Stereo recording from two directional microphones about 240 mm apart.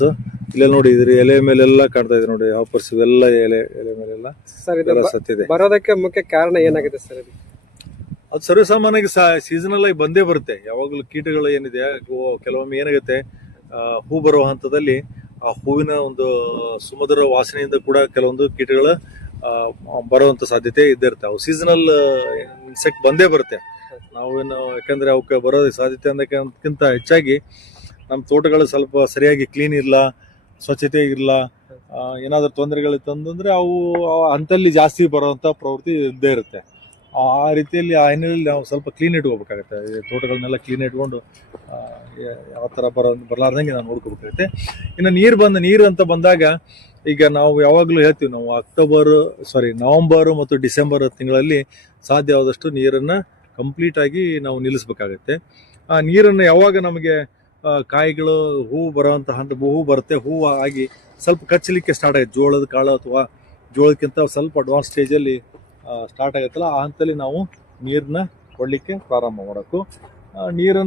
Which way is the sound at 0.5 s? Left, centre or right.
Left.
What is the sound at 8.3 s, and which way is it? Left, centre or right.
Speech, left.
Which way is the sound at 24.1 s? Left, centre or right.
Left.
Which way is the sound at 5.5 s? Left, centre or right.
Centre.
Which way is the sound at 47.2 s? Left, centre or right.
Left.